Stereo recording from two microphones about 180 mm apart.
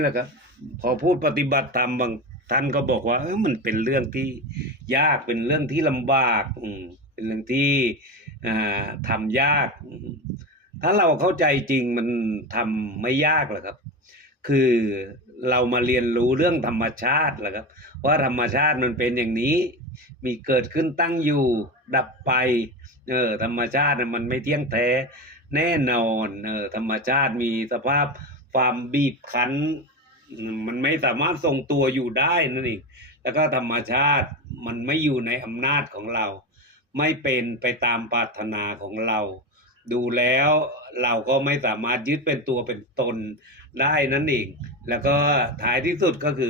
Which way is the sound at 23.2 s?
55° right (ahead or behind).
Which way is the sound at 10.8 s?
55° right (ahead or behind).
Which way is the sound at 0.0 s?
60° right (ahead or behind).